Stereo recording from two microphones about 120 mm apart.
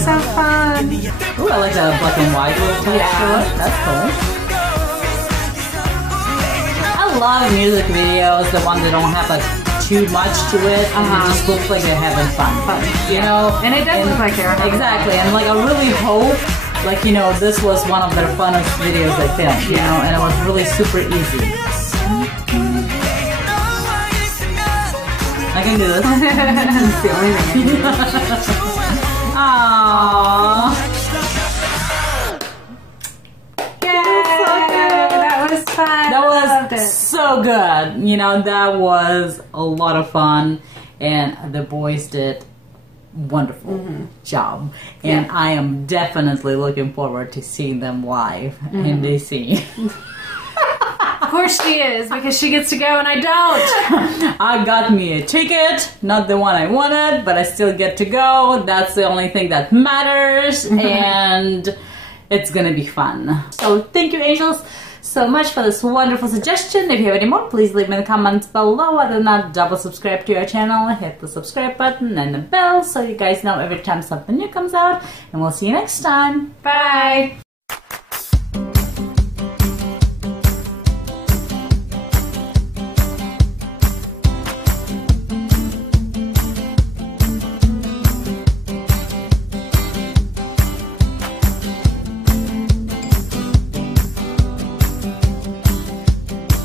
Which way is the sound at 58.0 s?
25° right (ahead or behind).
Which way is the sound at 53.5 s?
25° right (ahead or behind).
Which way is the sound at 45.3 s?
25° right (ahead or behind).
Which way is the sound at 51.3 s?
20° left (ahead or behind).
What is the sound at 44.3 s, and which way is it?
Speech, 40° right (ahead or behind).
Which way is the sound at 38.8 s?
25° right (ahead or behind).